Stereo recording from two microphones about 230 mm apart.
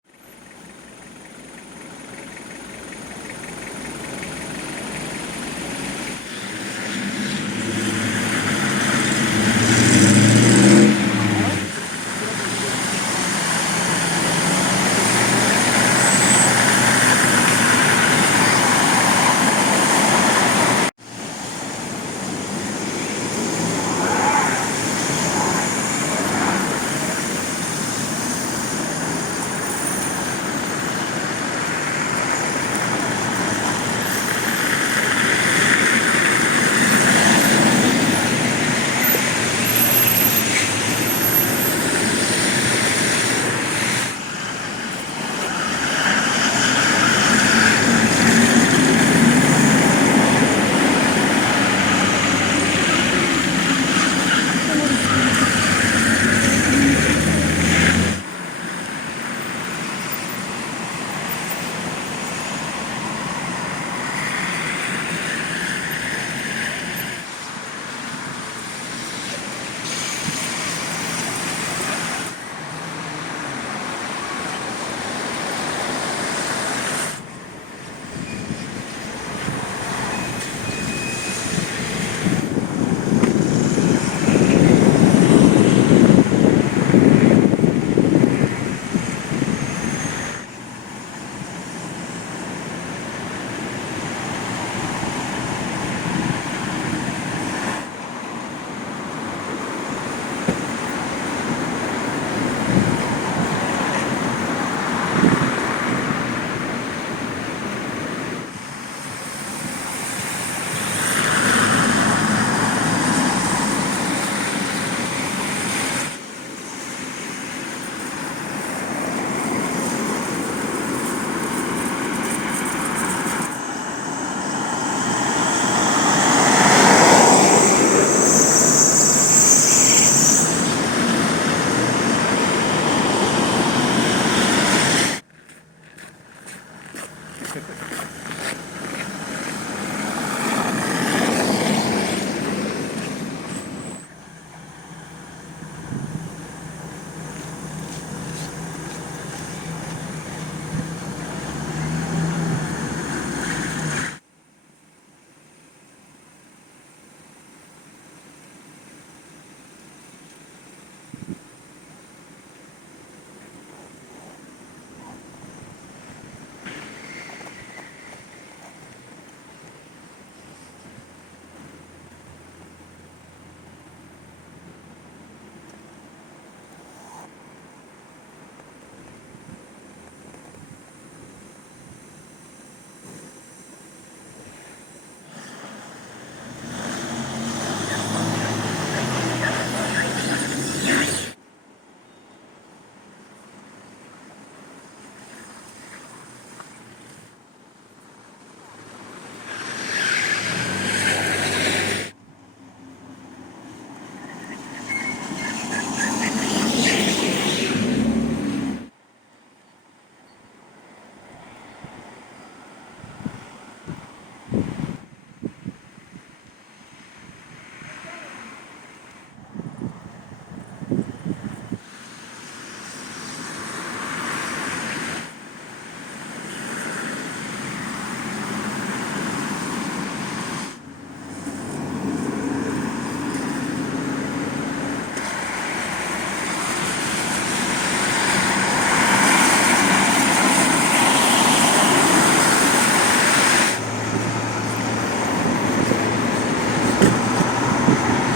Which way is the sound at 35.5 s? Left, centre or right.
Right.